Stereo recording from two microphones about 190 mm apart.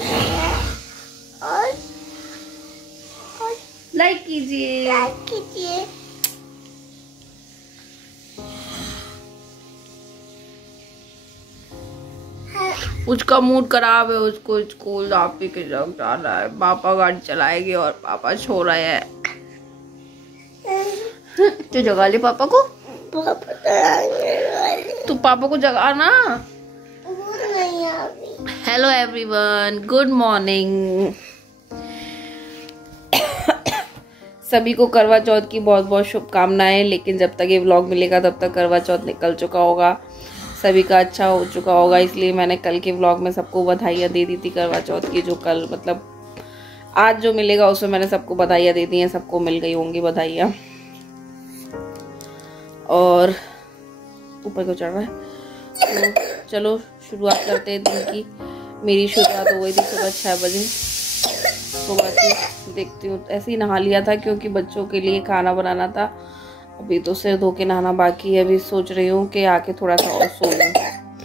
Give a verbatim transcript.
और और लाइक कीजिए लाइक कीजिए। उसका मूड खराब है, उसको स्कूल जापी के जग जाना है। पापा गाड़ी चलाएंगे और पापा सो रहे हैं। तो जगा ले पापा को। पापा तू पापा को जगा ना। Hello everyone, good morning. सभी को करवा चौथ की बहुत बहुत शुभकामनाएं। लेकिन जब तक ये व्लॉग मिलेगा तब तक करवा चौथ निकल चुका होगा, सभी का अच्छा हो चुका होगा। इसलिए मैंने कल के व्लॉग में सबको बधाइयाँ दे दी थी करवा चौथ की। जो कल मतलब आज जो मिलेगा उसमें मैंने सबको बधाइयाँ दे दी हैं, सबको मिल गई होंगी बधाइयाँ। और ऊपर क्यों चढ़ रहा है? तो चलो शुरुआत करते हैं दिन की। मेरी शुरुआत हो गई थी सुबह छः बजे। सुबह से देखती हूँ ऐसे ही नहा लिया था क्योंकि बच्चों के लिए खाना बनाना था। अभी तो सिर धो के नहाना बाकी है। अभी सोच रही हूँ कि आके थोड़ा सा और सो लूँ।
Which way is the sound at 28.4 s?
5° right (ahead or behind).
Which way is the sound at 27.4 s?
25° left (ahead or behind).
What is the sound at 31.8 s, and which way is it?
Music, 5° left (ahead or behind).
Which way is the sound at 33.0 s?
Centre (ahead or behind).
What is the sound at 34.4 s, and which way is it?
A woman's voice, centre (ahead or behind).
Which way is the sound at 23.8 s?
15° left (ahead or behind).